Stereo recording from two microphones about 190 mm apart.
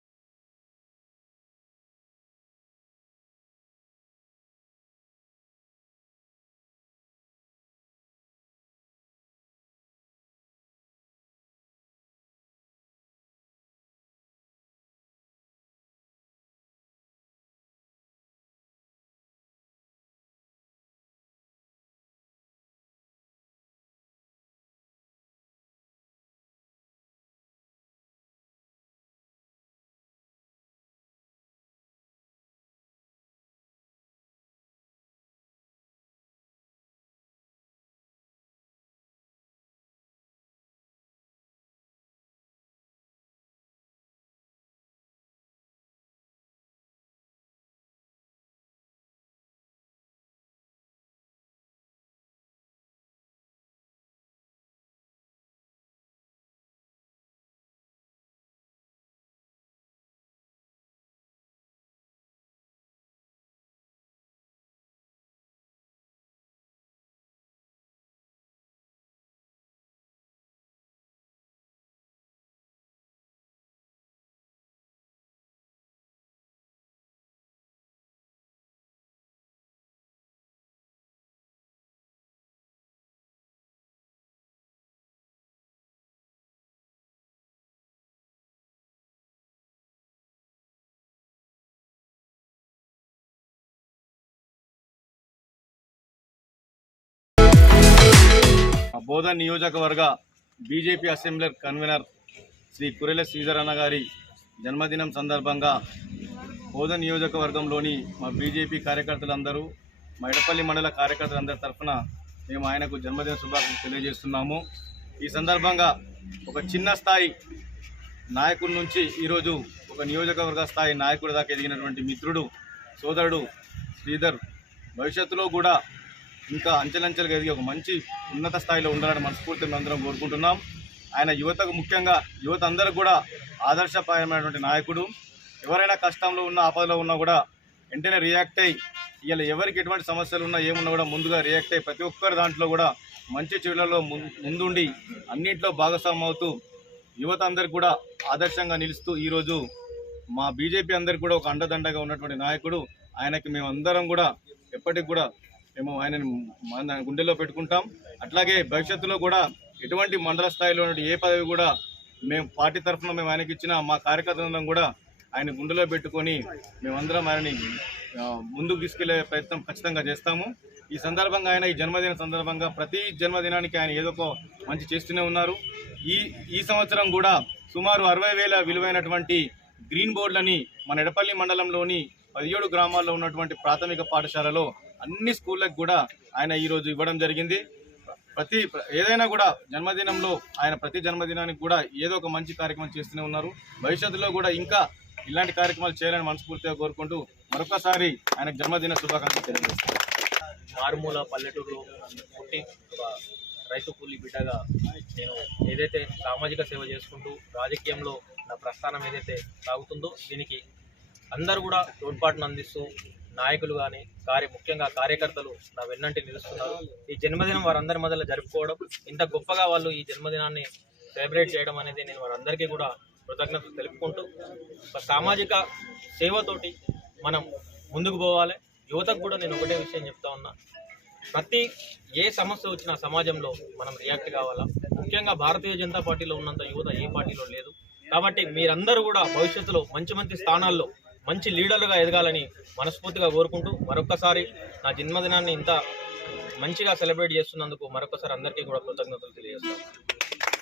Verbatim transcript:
బోధన్ నియోజకవర్గ BJP assembly convener Shri కురెల Sridhar అన్న గారి జన్మదినం సందర్భంగా బోధన్ నియోజకవర్గంలోని మా బీజేపీ కార్యకర్తలందరూ మైడపల్లి మండల కార్యకర్తలందరి తరఫున మేము ఆయనకు జన్మదిన శుభాకాంక్షలు తెలియజేస్తున్నాము. ఈ సందర్భంగా ఒక చిన్న స్థాయి నాయకుడి నుంచి ఈరోజు ఒక నియోజకవర్గ స్థాయి నాయకుడి దాకా ఎదిగినటువంటి మిత్రుడు సోదరుడు శ్రీధర్ భవిష్యత్తులో కూడా ఇంకా అంచెలంచెలుగా ఎదిగి ఒక మంచి ఉన్నత స్థాయిలో ఉండాలని మనస్ఫూర్తిగా అందరం కోరుకుంటున్నాం. ఆయన యువతకు ముఖ్యంగా యువత అందరూ కూడా ఆదర్శప్రాయమైనటువంటి నాయకుడు. ఎవరైనా కష్టంలో ఉన్న ఆపదలో ఉన్నా కూడా వెంటనే రియాక్ట్ అయ్యి ఇలా ఎవరికి ఎటువంటి సమస్యలు ఉన్నా ఏమున్నా కూడా ముందుగా రియాక్ట్ అయ్యి ప్రతి ఒక్కరి దాంట్లో కూడా మంచి చెడులలో ముందుండి అన్నింటిలో భాగస్వామ్యం అవుతూ యువత అందరికి కూడా ఆదర్శంగా నిలుస్తూ ఈరోజు మా బీజేపీ అందరికి కూడా ఒక అండదండగా ఉన్నటువంటి నాయకుడు. ఆయనకి మేము అందరం కూడా ఎప్పటికి కూడా మేము ఆయన గుండెల్లో పెట్టుకుంటాం. అట్లాగే భవిష్యత్తులో కూడా ఎటువంటి మండల స్థాయిలో ఏ పదవి కూడా మేము పార్టీ తరఫున మేము ఆయనకి ఇచ్చిన మా కార్యకర్తలందరం కూడా ఆయన గుండెలో పెట్టుకొని మేమందరం ఆయనని ముందుకు తీసుకెళ్లే ప్రయత్నం ఖచ్చితంగా చేస్తాము. ఈ సందర్భంగా ఆయన ఈ జన్మదిన సందర్భంగా ప్రతి జన్మదినానికి ఆయన ఏదో ఒక మంచి చేస్తూనే ఉన్నారు. ఈ ఈ సంవత్సరం కూడా సుమారు అరవై వేల విలువైనటువంటి గ్రీన్ బోర్డులని మన ఎడపల్లి మండలంలోని పదిహేడు గ్రామాల్లో ఉన్నటువంటి ప్రాథమిక పాఠశాలలో అన్ని స్కూళ్ళకి కూడా ఆయన ఈరోజు ఇవ్వడం జరిగింది. ప్రతి ఏదైనా కూడా జన్మదినంలో ఆయన ప్రతి జన్మదినానికి కూడా ఏదో ఒక మంచి కార్యక్రమం చేస్తూనే ఉన్నారు. భవిష్యత్తులో కూడా ఇంకా ఇలాంటి కార్యక్రమాలు చేయాలని మనస్ఫూర్తిగా కోరుకుంటూ మరొకసారి ఆయనకు జన్మదిన శుభాకాంక్షలు తెలియజేస్తారు. మారుమూల పల్లెటూరులో పుట్టి ఒక రైతు కూలీ బిడ్డగా నేను ఏదైతే సామాజిక సేవ చేసుకుంటూ రాజకీయంలో నా ప్రస్థానం ఏదైతే సాగుతుందో దీనికి అందరూ కూడా తోడ్పాటును అందిస్తూ నాయకులు కానీ కార్య ముఖ్యంగా కార్యకర్తలు నా వెన్నంటి నిలుస్తున్నారు. ఈ జన్మదినం వారందరి మధ్యలో జరుపుకోవడం, ఇంత గొప్పగా వాళ్ళు ఈ జన్మదినాన్ని సెలబ్రేట్ చేయడం అనేది నేను వారందరికీ కూడా కృతజ్ఞతలు తెలుపుకుంటూ ఒక సామాజిక సేవతోటి మనం ముందుకు పోవాలి. యువతకు కూడా నేను ఒకటే విషయం చెప్తా ఉన్నా, ప్రతి ఏ సమస్య వచ్చినా సమాజంలో మనం రియాక్ట్ కావాలా. ముఖ్యంగా భారతీయ జనతా పార్టీలో ఉన్నంత యువత ఏ పార్టీలో లేదు. కాబట్టి మీరందరూ కూడా భవిష్యత్తులో మంచి మంచి స్థానాల్లో మంచి లీడర్లుగా ఎదగాలని మనస్ఫూర్తిగా కోరుకుంటూ మరొకసారి నా జన్మదినాన్ని ఇంత మంచిగా సెలబ్రేట్ చేస్తున్నందుకు మరొకసారి అందరికీ కూడా కృతజ్ఞతలు తెలియజేస్తాను.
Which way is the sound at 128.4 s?
20° right (ahead or behind).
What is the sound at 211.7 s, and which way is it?
Speech, 15° right (ahead or behind).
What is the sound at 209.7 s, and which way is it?
Speech, 20° right (ahead or behind).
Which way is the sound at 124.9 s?
25° right (ahead or behind).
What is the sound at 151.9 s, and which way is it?
Speech, 10° right (ahead or behind).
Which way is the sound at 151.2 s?
30° right (ahead or behind).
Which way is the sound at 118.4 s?
25° right (ahead or behind).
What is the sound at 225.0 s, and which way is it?
Speech, 25° right (ahead or behind).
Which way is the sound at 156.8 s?
30° right (ahead or behind).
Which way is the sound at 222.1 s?
25° right (ahead or behind).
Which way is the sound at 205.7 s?
15° right (ahead or behind).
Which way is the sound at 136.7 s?
20° right (ahead or behind).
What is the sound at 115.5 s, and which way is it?
A man's voice, 30° right (ahead or behind).